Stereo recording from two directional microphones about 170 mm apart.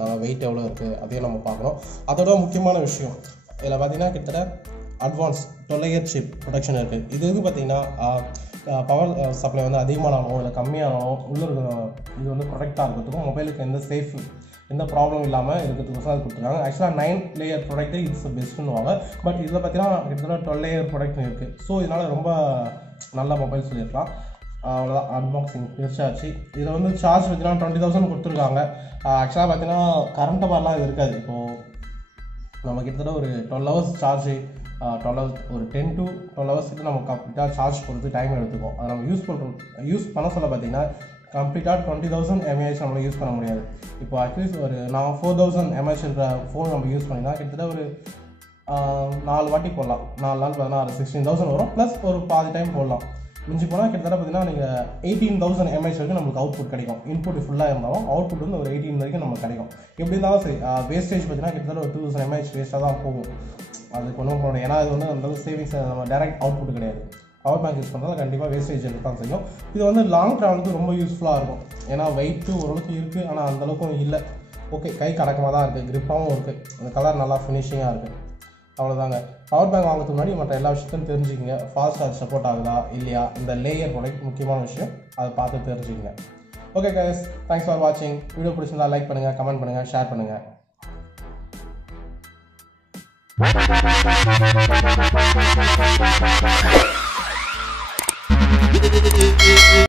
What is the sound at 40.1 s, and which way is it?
A man's voice, 15° right (ahead or behind).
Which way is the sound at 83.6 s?
25° right (ahead or behind).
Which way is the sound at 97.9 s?
Centre (ahead or behind).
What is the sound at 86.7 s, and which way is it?
Speech, 25° right (ahead or behind).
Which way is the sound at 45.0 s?
15° right (ahead or behind).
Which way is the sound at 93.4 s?
Centre (ahead or behind).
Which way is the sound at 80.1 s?
20° right (ahead or behind).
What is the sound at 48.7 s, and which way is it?
A man's voice, 20° right (ahead or behind).